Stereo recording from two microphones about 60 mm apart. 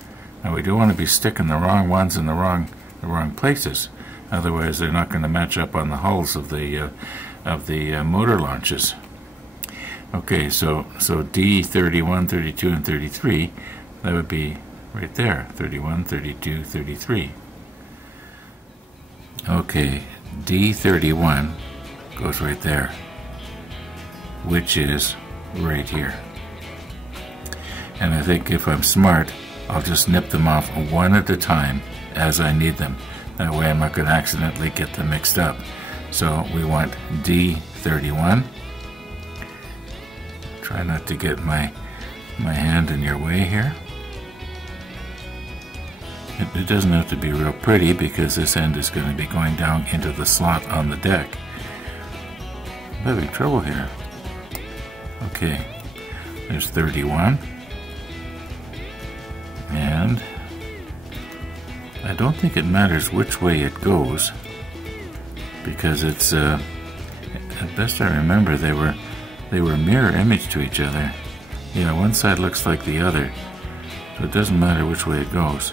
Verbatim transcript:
Now we don't want to be sticking the wrong ones in the wrong the wrong places. Otherwise, they're not going to match up on the hulls of the uh, of the uh, motor launches. Okay, so so D thirty-one, thirty-two, and thirty-three, that would be right there, thirty-one, thirty-two, thirty-three. Okay, D thirty-one goes right there, which is right here. And I think if I'm smart, I'll just nip them off one at a time as I need them. That way I'm not going to accidentally get them mixed up. So we want D thirty-one. Try not to get my my hand in your way here. It, it doesn't have to be real pretty because this end is going to be going down into the slot on the deck. I'm having trouble here. Okay, there's thirty-one. And I don't think it matters which way it goes because it's, uh, at best I remember, they were they were mirror image to each other. Yeah, one side looks like the other, so it doesn't matter which way it goes.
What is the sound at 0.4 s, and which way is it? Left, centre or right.
Speech, right.